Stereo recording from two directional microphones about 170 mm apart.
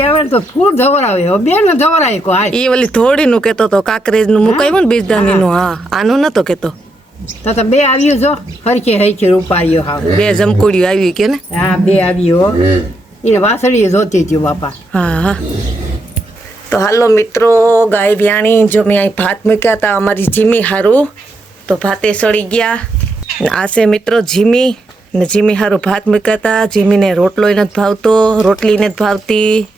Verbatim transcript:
હવે તો ફૂલ ધવરાવે હવે બે ને ધવરાય કો હાલ ઈ ઓલી થોડી નું કેતો તો કાકરેજ નું મુકાયું ને બીજદાની નું હા આનું નતો કેતો તો તો બે આવ્યો જો હરખે હરખે રૂપાયો હા બે જમકુડિયું આવ્યું કે ને હા બે આવ્યો ઈને વાસળી જોતી હતી બાપા હા હા તો હાલો મિત્રો ગાય વ્યાણી જો મેં અહીં ભાત મૂક્યા હતા અમારી જીમી હારું તો ભાતે સડી ગયા આ છે મિત્રો જીમી ને જીમી હારું ભાત મૂક્યા હતા જીમીને રોટલો નથી ભાવતો રોટલી નથી ભાવતી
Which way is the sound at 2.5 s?
5° left (ahead or behind).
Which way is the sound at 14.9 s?
5° left (ahead or behind).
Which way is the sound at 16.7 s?
20° left (ahead or behind).